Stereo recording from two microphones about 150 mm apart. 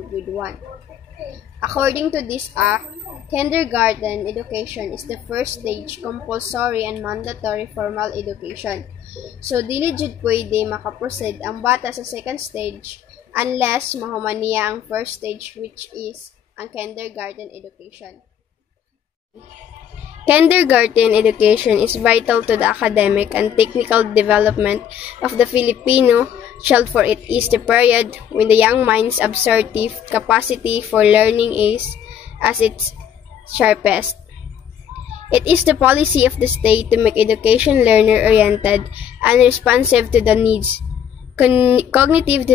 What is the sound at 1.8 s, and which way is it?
A woman's voice, 15° right (ahead or behind).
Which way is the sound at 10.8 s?
5° right (ahead or behind).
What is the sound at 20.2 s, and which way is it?
A woman's voice, 10° right (ahead or behind).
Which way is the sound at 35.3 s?
10° right (ahead or behind).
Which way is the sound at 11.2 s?
15° right (ahead or behind).